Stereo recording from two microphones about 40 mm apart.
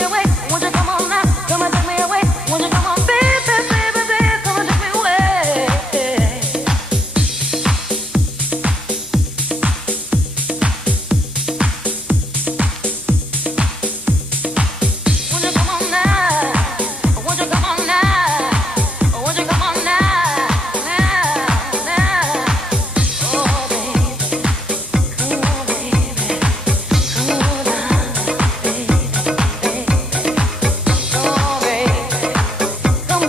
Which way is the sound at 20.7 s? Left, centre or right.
Right.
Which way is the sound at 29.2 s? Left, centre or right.
Centre.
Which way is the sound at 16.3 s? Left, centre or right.
Right.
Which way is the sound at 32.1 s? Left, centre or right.
Right.